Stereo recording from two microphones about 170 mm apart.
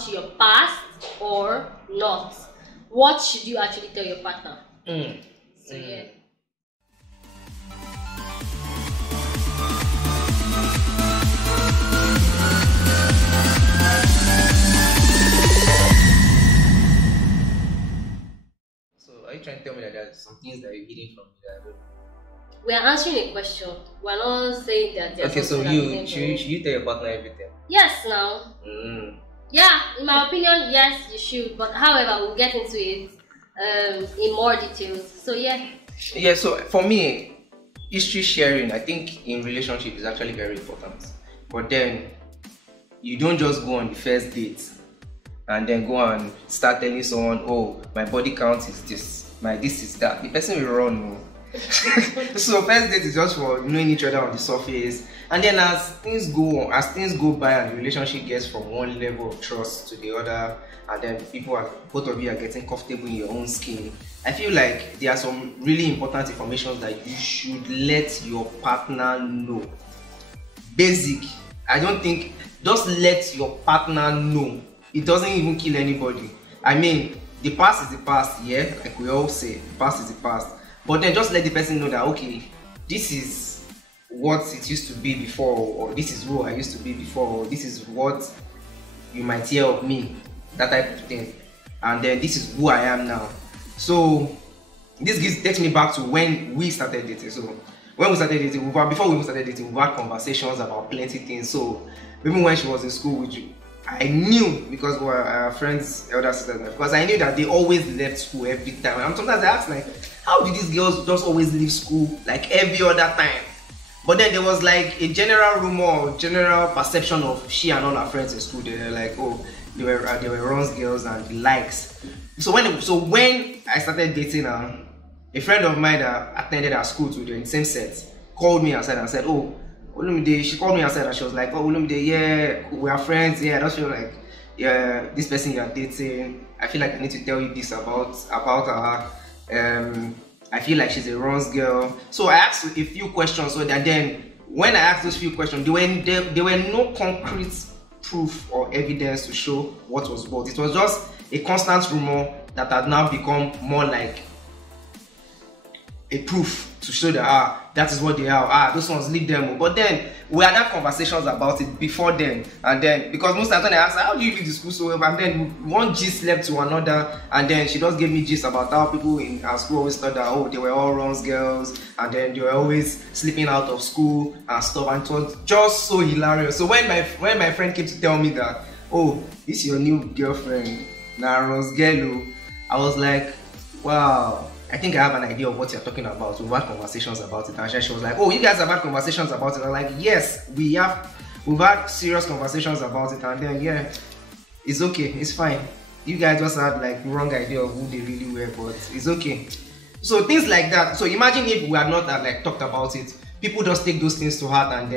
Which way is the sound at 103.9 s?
5° left (ahead or behind).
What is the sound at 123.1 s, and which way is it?
A man's voice, 5° left (ahead or behind).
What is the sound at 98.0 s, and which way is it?
Speech, 5° left (ahead or behind).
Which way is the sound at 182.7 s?
5° left (ahead or behind).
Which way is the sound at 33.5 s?
15° right (ahead or behind).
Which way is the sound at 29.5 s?
15° right (ahead or behind).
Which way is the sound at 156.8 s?
5° left (ahead or behind).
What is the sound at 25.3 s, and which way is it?
Speech, centre (ahead or behind).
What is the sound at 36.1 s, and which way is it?
Speech, 5° left (ahead or behind).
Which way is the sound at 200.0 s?
5° left (ahead or behind).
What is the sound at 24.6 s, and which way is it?
A woman's voice, 10° right (ahead or behind).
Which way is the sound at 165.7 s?
5° left (ahead or behind).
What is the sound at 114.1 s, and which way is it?
A man's voice, 5° left (ahead or behind).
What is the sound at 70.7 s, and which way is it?
Speech, 5° left (ahead or behind).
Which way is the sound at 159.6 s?
5° left (ahead or behind).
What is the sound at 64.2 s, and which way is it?
Speech, 5° left (ahead or behind).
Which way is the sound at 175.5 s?
5° left (ahead or behind).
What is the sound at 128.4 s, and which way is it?
A man's voice, 5° left (ahead or behind).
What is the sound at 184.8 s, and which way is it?
Speech, 5° left (ahead or behind).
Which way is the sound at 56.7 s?
5° left (ahead or behind).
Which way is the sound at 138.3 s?
Centre (ahead or behind).